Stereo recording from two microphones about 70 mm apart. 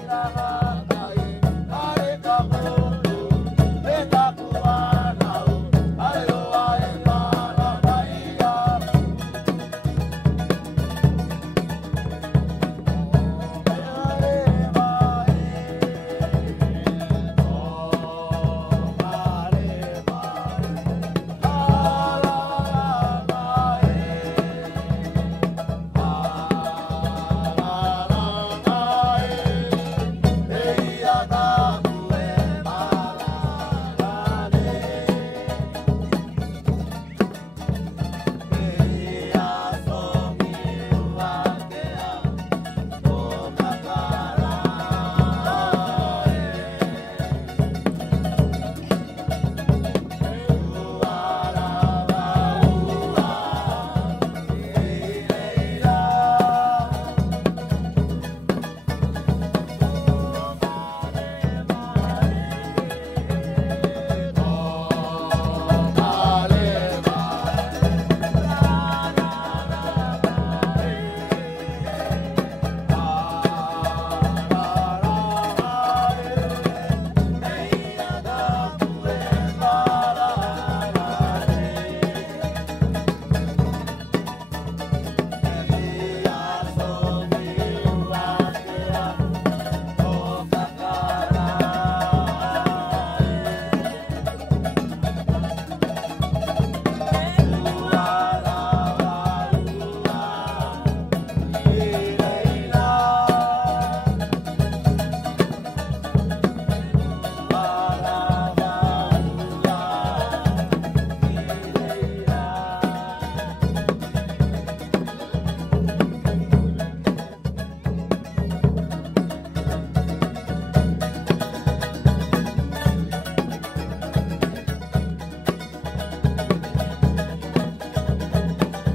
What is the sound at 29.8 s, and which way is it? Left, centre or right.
Music, centre.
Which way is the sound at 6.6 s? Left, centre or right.
Left.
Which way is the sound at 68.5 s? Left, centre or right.
Right.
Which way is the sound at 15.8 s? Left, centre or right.
Left.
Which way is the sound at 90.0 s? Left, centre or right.
Left.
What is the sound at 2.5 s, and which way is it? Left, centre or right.
Music, centre.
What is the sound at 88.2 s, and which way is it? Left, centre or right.
Music, left.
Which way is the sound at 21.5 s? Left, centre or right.
Left.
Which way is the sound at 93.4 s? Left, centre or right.
Left.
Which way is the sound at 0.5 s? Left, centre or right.
Left.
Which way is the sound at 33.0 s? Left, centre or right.
Right.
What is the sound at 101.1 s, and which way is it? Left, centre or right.
Music, left.